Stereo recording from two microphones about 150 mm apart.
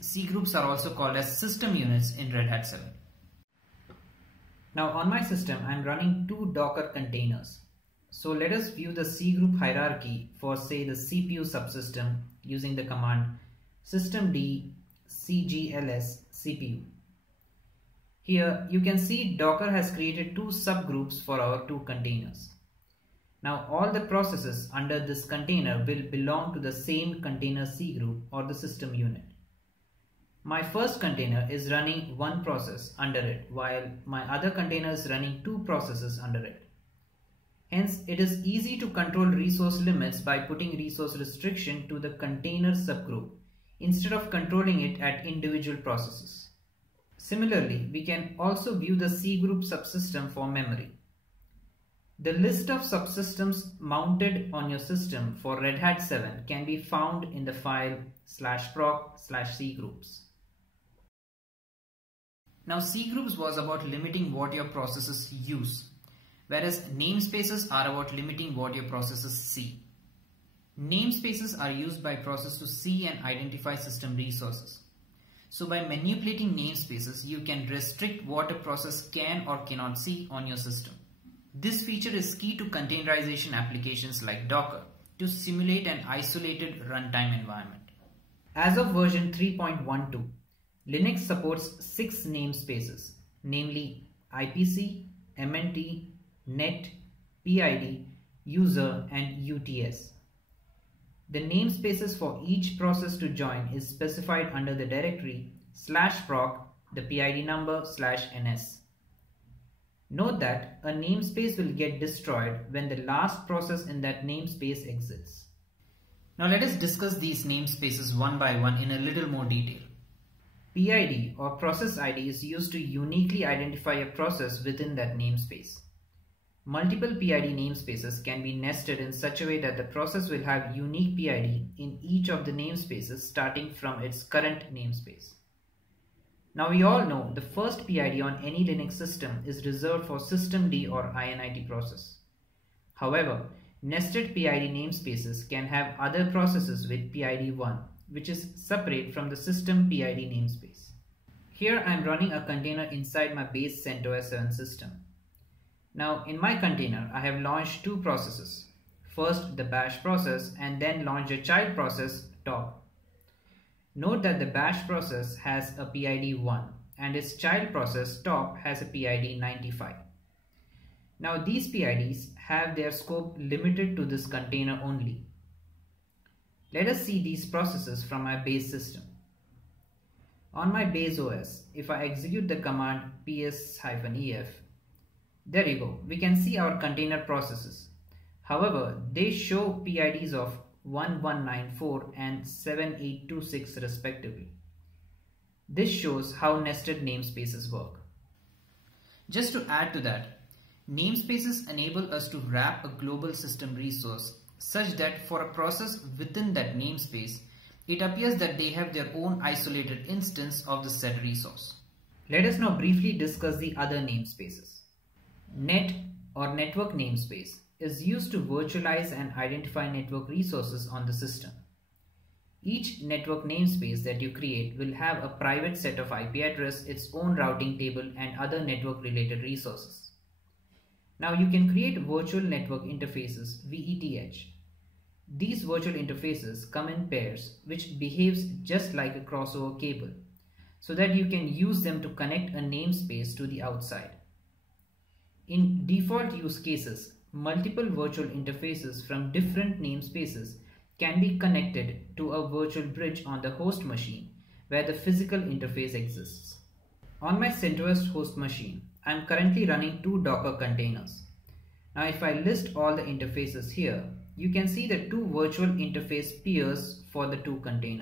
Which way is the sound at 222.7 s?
15° left (ahead or behind).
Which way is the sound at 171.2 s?
15° left (ahead or behind).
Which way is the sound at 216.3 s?
15° left (ahead or behind).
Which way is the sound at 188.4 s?
15° left (ahead or behind).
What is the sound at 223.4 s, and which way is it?
Speech, 15° left (ahead or behind).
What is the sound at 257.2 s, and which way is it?
Speech, 15° left (ahead or behind).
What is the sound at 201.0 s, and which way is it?
Speech, 25° right (ahead or behind).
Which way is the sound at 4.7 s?
15° left (ahead or behind).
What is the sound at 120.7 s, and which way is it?
Speech, 15° left (ahead or behind).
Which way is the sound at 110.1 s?
15° left (ahead or behind).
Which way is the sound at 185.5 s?
15° left (ahead or behind).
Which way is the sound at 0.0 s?
20° right (ahead or behind).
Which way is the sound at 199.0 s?
25° right (ahead or behind).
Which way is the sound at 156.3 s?
15° left (ahead or behind).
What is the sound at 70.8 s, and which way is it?
Speech, 20° right (ahead or behind).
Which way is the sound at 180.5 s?
15° left (ahead or behind).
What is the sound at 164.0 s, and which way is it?
Speech, 15° left (ahead or behind).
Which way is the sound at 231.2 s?
15° left (ahead or behind).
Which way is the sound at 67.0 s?
20° right (ahead or behind).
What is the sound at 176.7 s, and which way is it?
Speech, 15° left (ahead or behind).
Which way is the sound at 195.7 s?
15° left (ahead or behind).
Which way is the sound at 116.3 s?
20° right (ahead or behind).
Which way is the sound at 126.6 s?
15° left (ahead or behind).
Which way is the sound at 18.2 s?
15° left (ahead or behind).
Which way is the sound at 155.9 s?
15° left (ahead or behind).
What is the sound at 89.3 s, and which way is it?
Speech, 15° left (ahead or behind).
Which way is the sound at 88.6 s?
15° left (ahead or behind).